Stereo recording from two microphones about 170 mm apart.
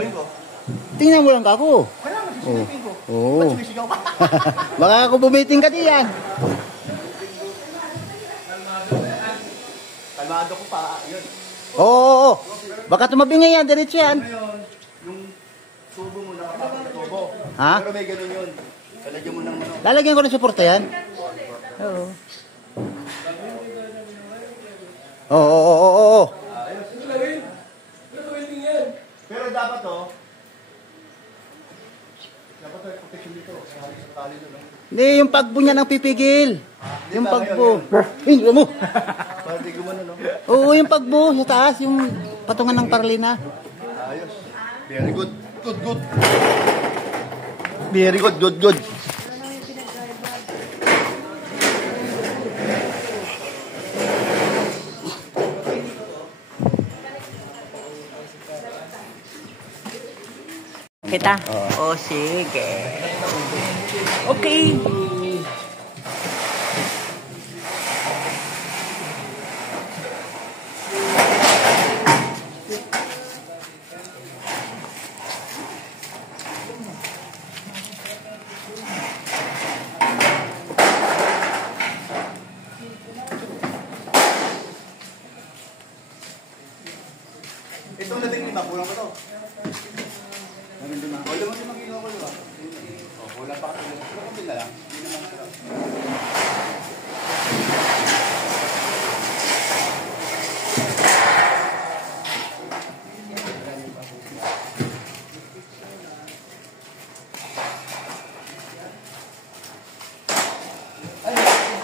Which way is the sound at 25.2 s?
35° left (ahead or behind).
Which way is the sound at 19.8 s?
40° left (ahead or behind).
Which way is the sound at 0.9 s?
55° left (ahead or behind).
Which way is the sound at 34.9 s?
40° left (ahead or behind).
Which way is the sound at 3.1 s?
50° left (ahead or behind).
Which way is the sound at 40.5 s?
40° left (ahead or behind).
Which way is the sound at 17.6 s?
35° left (ahead or behind).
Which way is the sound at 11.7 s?
35° left (ahead or behind).